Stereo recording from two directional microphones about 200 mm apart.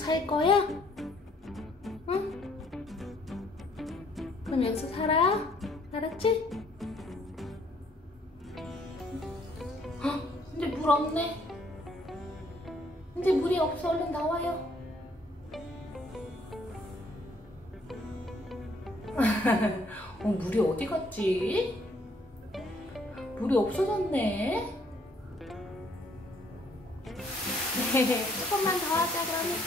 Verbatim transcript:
살 거야? 응? 그럼 여기서 살아? 알았지? 헉, 근데 물 없네. 근데 물이 없어. 얼른 나와요. 어, 물이 어디 갔지? 물이 없어졌네. 조금만 더 하자 그러면.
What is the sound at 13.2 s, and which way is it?
A woman's voice, 10° left (ahead or behind).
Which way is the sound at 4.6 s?
30° left (ahead or behind).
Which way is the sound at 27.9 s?
10° left (ahead or behind).